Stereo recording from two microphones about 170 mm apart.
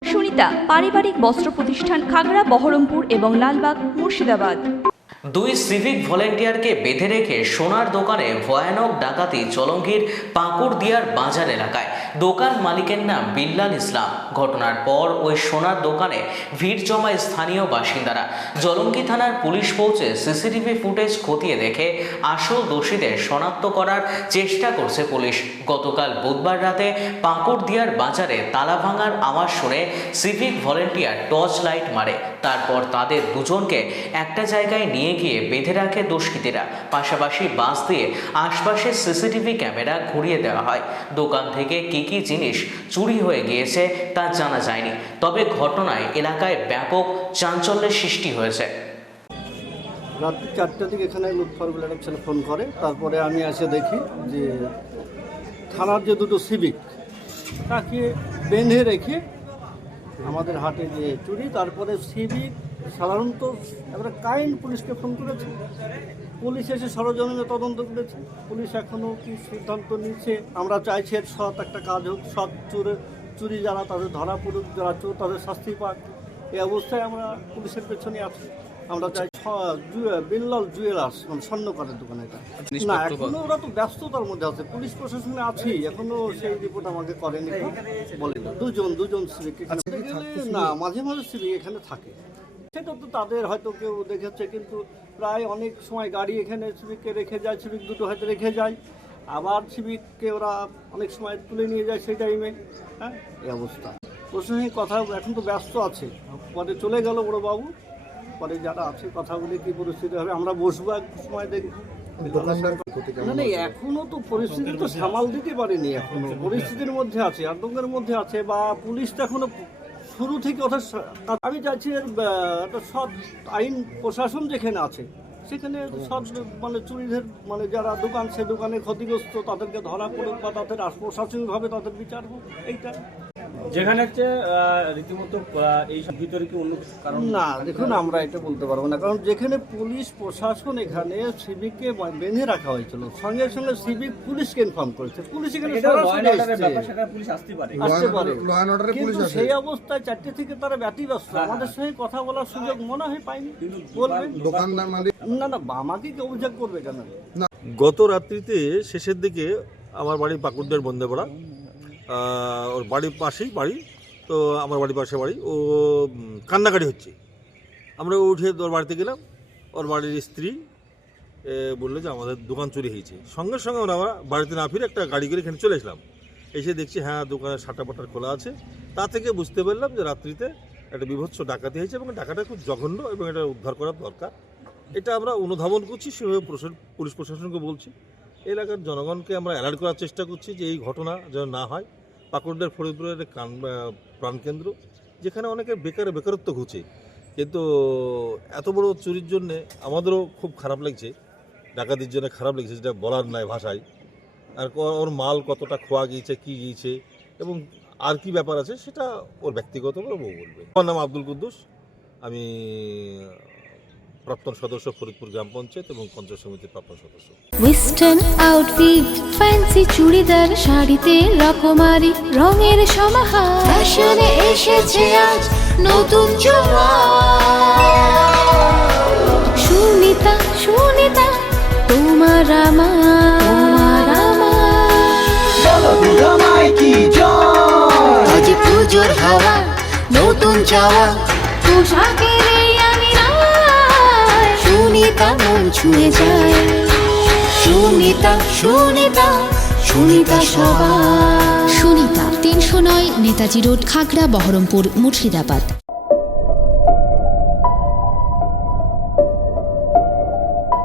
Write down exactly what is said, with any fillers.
সুনিতা পারিবারিক বস্ত্র প্রতিষ্ঠান, খাগড়া, বহরমপুর এবং লালবাগ, মুর্শিদাবাদ। দুই সিভিক ভলেন্টিয়ারকে বেঁধে রেখে সোনার দোকানে ভয়ানক ডাকাতি চলঙ্গির পাকুড়দিয়ার বাজার এলাকায়। দোকান মালিকের নাম বিল্লাল ইসলাম। ঘটনার পর ওই সোনার দোকানে ভিড় জমায় স্থানীয় বাসিন্দারা। জলঙ্গি থানার পুলিশ পৌঁছে সিসিটিভি ফুটেজ খতিয়ে দেখে আসল দোষীদের শনাক্ত করার চেষ্টা করছে পুলিশ। গতকাল বুধবার রাতে পাকুড়দিয়ার বাজারে তালা ভাঙার আওয়াজ শুনে সিভিক ভলেন্টিয়ার টর্চ লাইট মারে। তারপর তাদের দুজনকে একটা জায়গায় নিয়ে গিয়ে বেঁধে রাখে দুষ্কৃতীরা। পাশাপাশি বাস দিয়ে আশপাশের সিসিটিভি ক্যামেরা ঘুরিয়ে দেওয়া হয়। দোকান থেকে কি কি জিনিস চুরি হয়ে গিয়েছে তা জানা যায়নি, তবে ঘটনায় এলাকায় ব্যাপক চাঞ্চল্যের সৃষ্টি হয়েছে। রাত চারটার দিকে এখানে লুৎফর বলে একটা ছেলে ফোন করে। তারপরে আমি এসে দেখি যে থানার যে দুটো সিভিক তাকে বেঁধে রেখে আমাদের হাটে যে চুরি। তারপরে সিভিক সাধারণত এবারে কাইন্ড পুলিশকে ফোন করেছে, পুলিশ এসে সরজমিনে তদন্ত করেছে। পুলিশ এখনও কি সিদ্ধান্ত নিচ্ছে, আমরা চাইছি এর সৎ একটা কাজ হোক, সৎ চোরের চুরি যারা তাদের ধরা পড়ুক, যারা চোর তাদের শাস্তি পাক। এই অবস্থায় আমরা পুলিশের পেছনে আছি। আমরা চাই বিল্লাল জুয়েলার্স মানে স্বর্ণকারের দোকান এটা না, এখনো ওরা তো ব্যস্ততার মধ্যে আছে, পুলিশ প্রশাসনে আছি, এখনো সেই রিপোর্ট আমাকে করেনি, বলে দুজন দুজন সিভিক না, মাঝে মাঝে সিভিক এখানে থাকে। সেটা তো তাদের হয়তো কেউ দেখেছে, কিন্তু প্রায় অনেক সময় গাড়ি এখানে সিভিককে রেখে যায়, সিভিক দুটো হয়তো রেখে যায়, আবার সিভিককে ওরা অনেক সময় তুলে নিয়ে যায় সেই টাইমে। হ্যাঁ, এই অবস্থা। প্রশাসনিক কথা এখন তো ব্যস্ত আছে, পরে চলে গেল বড়োবাবু, পরে যারা আছে কথা বলে কী পরিস্থিতি হবে আমরা বসবো, এক সময় দেখব। না না, এখনও তো পরিস্থিতি তো সামাল দিতে পারেনি, এখনও পরিস্থিতির মধ্যে আছে, আতঙ্কের মধ্যে আছে, বা পুলিশ তো এখনও শুরু থেকে অর্থাৎ আমি চাইছি একটা সৎ আইন প্রশাসন যেখানে আছে সেখানে সৎ মানে চুরিদের মানে যারা দোকান সে দোকানে ক্ষতিগ্রস্ত তাদেরকে ধরা পড়ুক, বা তাদের প্রশাসনিকভাবে তাদের বিচার হোক। এইটা যেখানে হচ্ছে রীতিমতো এই ভিতরে কি অন্য কারণ না, দেখুন আমরা এটা বলতে পারবো না, কারণ যেখানে পুলিশ প্রশাসন এখানে সিভিককে বেঁধে রাখা হয়েছিল, সঙ্গে সঙ্গে সিভিক পুলিশকে ইনফর্ম করেছে, পুলিশ এখানে আসতে পারে, কিন্তু সেই অবস্থায় চারটে থেকে তারা ব্যতিব্যস্ত, আমাদের সঙ্গে কথা বলার সুযোগ মনে হয় পাইনি। বলবেন না না, আমাকে কি অভিযোগ করবে কেন? গত রাত্রিতে শেষের দিকে আমার বাড়ি পাকুড়দের বন্দেপাড়া, ওর বাড়ির পাশেই বাড়ি, তো আমার বাড়ির পাশে বাড়ি, ও কান্নাকাটি হচ্ছে, আমরা উঠে ওর বাড়িতে গেলাম। ওর বাড়ির স্ত্রী বললো যে আমাদের দোকান চুরি হয়েছে। সঙ্গে সঙ্গে আমরা বাড়িতে না ফিরে একটা গাড়ি করে এখানে চলে আসলাম। এসে দেখছি হ্যাঁ দোকানের শাটার পাটার খোলা আছে। তা থেকে বুঝতে পারলাম যে রাত্রিতে একটা বীভৎস ডাকাতি হয়েছে এবং ডাকাটা খুব জঘন্য এবং এটা উদ্ধার করার দরকার। এটা আমরা অনুধাবন করছি, সেভাবে পুলিশ প্রশাসনকে বলছি, এলাকার জনগণকে আমরা অ্যালার্ট করার চেষ্টা করছি যে এই ঘটনা যেন না হয়। পাকুড়দের ফরিদপুরের প্রাণকেন্দ্র, যেখানে অনেকের বেকার বেকারত্ব ঘুরছে, কিন্তু এত বড় চুরির জন্যে আমাদেরও খুব খারাপ লাগছে, ডাকাতির জন্য খারাপ লাগছে, যেটা বলার নাই ভাষায়। আর ওর মাল কতটা খোয়া গিয়েছে, কী গিয়েছে এবং আর কি ব্যাপার আছে সেটা ওর ব্যক্তিগত বউ বলবে। আমার নাম আব্দুল কুদ্দুস, আমি প্রাক্তন সদস্য ফরিদপুর গ্রাম পঞ্চায়েত এবং পঞ্চায়েত সমিতির প্রাক্তন সদস্য। ওয়েস্টার্ন আউটফিট, ফ্যান্সি চুড়িদার, শাড়িতে রকমারি রঙের সমাহার, ফ্যাশনে এসেছে আজ নতুন সুনিতা, সুনিতা তোমার আমার আমার কি জয়, আজ পুজোর হাওয়া নতুন চাওয়া, পোশাকের সুনিতা মন ছুঁয়ে যায়, সুনিতা সুনিতা সুনিতা সবার। সুনিতা তিনশো নয় নেতাজি রোড, খাগড়া, বহরমপুর, মুর্শিদাবাদ।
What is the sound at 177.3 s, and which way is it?
A man's voice, centre (ahead or behind).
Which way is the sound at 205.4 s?
5° right (ahead or behind).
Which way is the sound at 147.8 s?
65° right (ahead or behind).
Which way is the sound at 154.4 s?
65° right (ahead or behind).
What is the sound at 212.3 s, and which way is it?
Mantra, 25° left (ahead or behind).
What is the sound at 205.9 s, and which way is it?
Mantra, 20° left (ahead or behind).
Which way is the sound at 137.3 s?
Centre (ahead or behind).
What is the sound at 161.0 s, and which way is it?
A man's voice, 20° left (ahead or behind).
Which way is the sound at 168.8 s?
25° left (ahead or behind).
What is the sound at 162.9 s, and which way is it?
Speech, 20° left (ahead or behind).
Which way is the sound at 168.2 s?
Centre (ahead or behind).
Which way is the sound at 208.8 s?
Centre (ahead or behind).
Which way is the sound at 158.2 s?
5° right (ahead or behind).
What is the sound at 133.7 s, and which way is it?
Speech, 80° right.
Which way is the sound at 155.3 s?
5° right (ahead or behind).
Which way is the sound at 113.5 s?
5° right (ahead or behind).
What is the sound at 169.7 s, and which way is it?
A man's voice, 5° left (ahead or behind).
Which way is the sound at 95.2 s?
Centre (ahead or behind).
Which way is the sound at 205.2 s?
20° left (ahead or behind).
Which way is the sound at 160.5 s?
Centre (ahead or behind).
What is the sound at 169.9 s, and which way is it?
A man's voice, 25° left (ahead or behind).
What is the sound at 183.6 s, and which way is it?
A man's voice, 15° left (ahead or behind).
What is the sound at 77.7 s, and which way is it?
A man's voice, centre (ahead or behind).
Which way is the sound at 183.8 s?
5° right (ahead or behind).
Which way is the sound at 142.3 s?
Centre (ahead or behind).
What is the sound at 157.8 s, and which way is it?
Speech, 20° left (ahead or behind).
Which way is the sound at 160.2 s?
20° left (ahead or behind).